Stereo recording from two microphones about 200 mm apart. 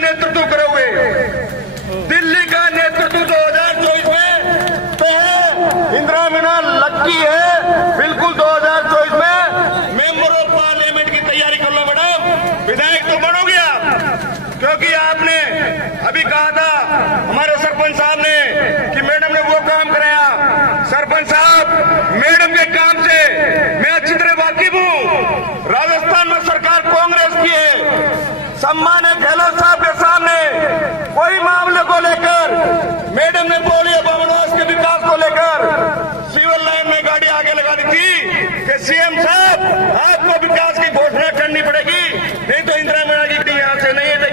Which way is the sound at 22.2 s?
55° right (ahead or behind).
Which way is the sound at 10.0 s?
35° right (ahead or behind).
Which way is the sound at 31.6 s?
15° left (ahead or behind).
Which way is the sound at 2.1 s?
55° right (ahead or behind).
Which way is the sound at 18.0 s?
45° right (ahead or behind).